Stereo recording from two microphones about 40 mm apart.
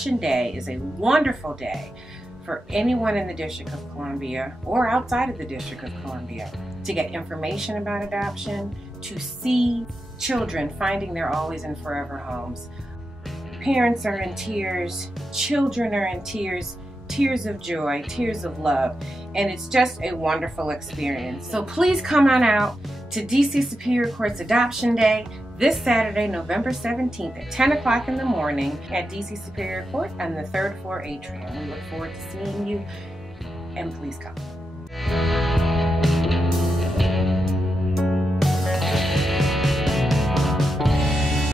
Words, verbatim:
Day is a wonderful day for anyone in the District of Columbia or outside of the District of Columbia to get information about adoption, to see children finding their always and forever homes. Parents are in tears, children are in tears, tears of joy, tears of love, and it's just a wonderful experience. So please come on out to D C Superior Court's Adoption Day this Saturday, November seventeenth at ten o'clock in the morning at D C Superior Court on the third floor atrium. We look forward to seeing you, and please come.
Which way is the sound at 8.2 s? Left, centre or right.
Centre.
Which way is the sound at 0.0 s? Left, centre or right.
Centre.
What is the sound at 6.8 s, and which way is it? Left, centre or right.
Speech, centre.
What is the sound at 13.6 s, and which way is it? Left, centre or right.
Speech, centre.